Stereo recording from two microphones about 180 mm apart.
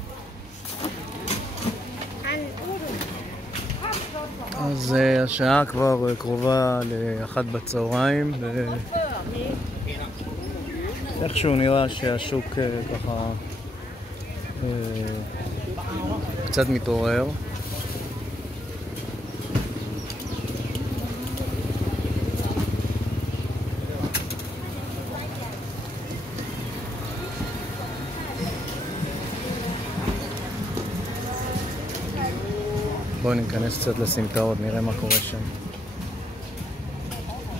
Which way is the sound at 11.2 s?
35° left (ahead or behind).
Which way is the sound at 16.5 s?
Centre (ahead or behind).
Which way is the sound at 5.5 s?
10° left (ahead or behind).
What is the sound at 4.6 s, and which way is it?
Speech, centre (ahead or behind).